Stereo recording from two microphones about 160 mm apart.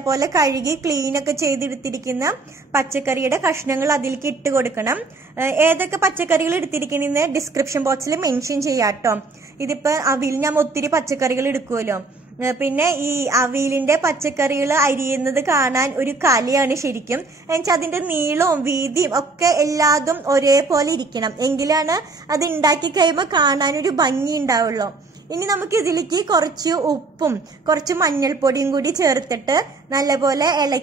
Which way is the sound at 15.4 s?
20° right (ahead or behind).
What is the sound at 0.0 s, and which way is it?
A woman's voice, 20° right (ahead or behind).